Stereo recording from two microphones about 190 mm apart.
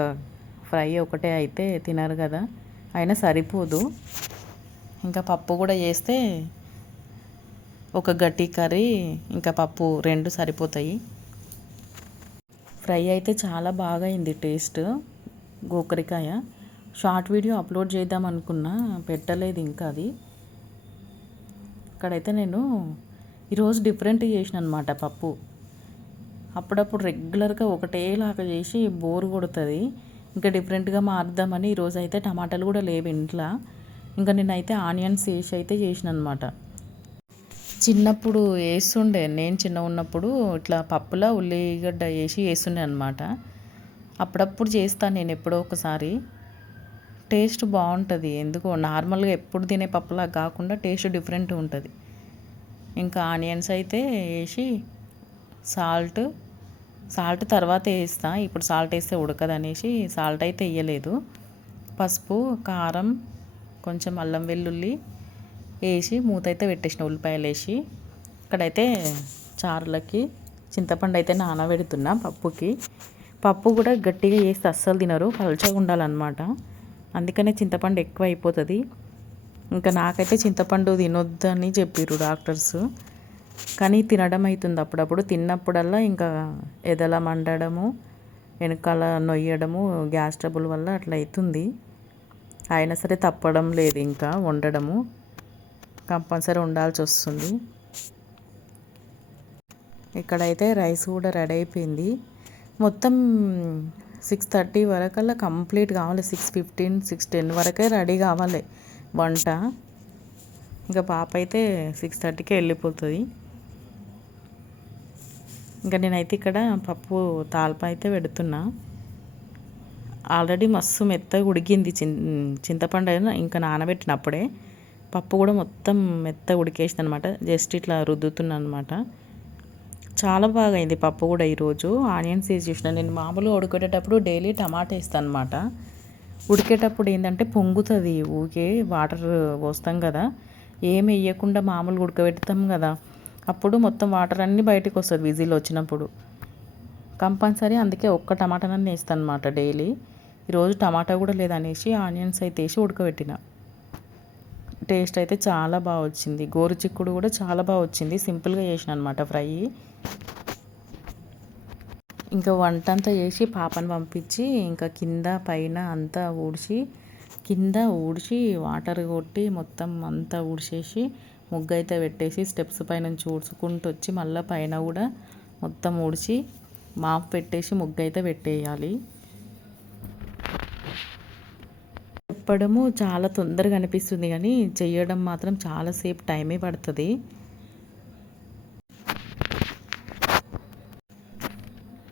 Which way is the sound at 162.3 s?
15° left (ahead or behind).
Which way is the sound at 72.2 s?
5° left (ahead or behind).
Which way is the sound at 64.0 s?
5° left (ahead or behind).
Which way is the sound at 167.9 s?
Centre (ahead or behind).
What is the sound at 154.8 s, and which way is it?
Speech, 10° left (ahead or behind).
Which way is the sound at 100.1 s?
15° left (ahead or behind).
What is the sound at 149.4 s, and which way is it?
Speech, 15° left (ahead or behind).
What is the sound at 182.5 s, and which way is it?
A woman's voice, 10° left (ahead or behind).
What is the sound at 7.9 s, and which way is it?
Speech, 10° left (ahead or behind).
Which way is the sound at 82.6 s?
5° right (ahead or behind).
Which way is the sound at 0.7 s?
5° left (ahead or behind).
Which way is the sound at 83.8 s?
5° left (ahead or behind).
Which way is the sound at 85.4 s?
10° left (ahead or behind).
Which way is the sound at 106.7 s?
10° left (ahead or behind).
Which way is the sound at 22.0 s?
10° left (ahead or behind).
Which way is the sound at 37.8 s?
15° left (ahead or behind).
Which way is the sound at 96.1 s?
10° left (ahead or behind).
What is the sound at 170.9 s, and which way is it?
A woman's voice, centre (ahead or behind).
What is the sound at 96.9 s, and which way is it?
A woman's voice, 10° right (ahead or behind).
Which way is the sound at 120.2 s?
10° left (ahead or behind).